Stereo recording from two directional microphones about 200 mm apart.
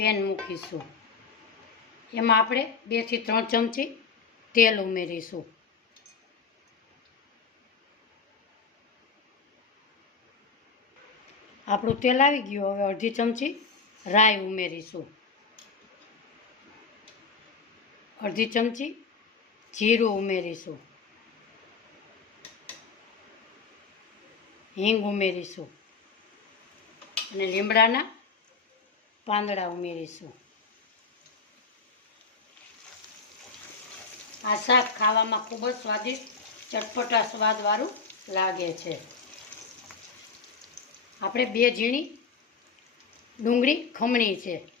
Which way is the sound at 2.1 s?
55° left (ahead or behind).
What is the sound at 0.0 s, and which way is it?
Speech, 55° left (ahead or behind).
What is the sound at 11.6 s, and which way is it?
Speech, 40° left (ahead or behind).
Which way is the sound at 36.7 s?
60° left (ahead or behind).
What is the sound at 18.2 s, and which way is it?
Speech, 45° left (ahead or behind).